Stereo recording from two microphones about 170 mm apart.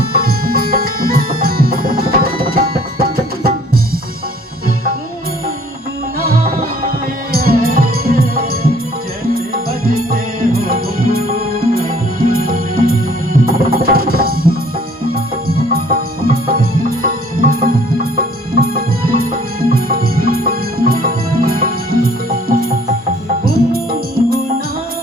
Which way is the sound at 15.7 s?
60° right (ahead or behind).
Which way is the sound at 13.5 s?
60° right (ahead or behind).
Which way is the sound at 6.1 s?
60° right (ahead or behind).